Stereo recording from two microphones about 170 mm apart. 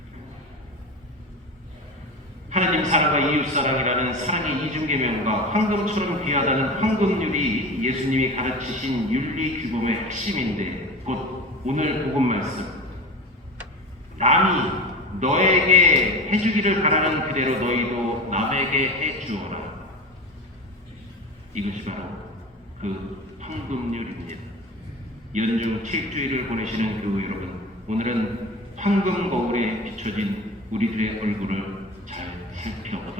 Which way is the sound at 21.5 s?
45° right (ahead or behind).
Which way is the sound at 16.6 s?
45° right (ahead or behind).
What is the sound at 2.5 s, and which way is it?
A man's voice, 45° right (ahead or behind).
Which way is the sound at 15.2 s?
45° right (ahead or behind).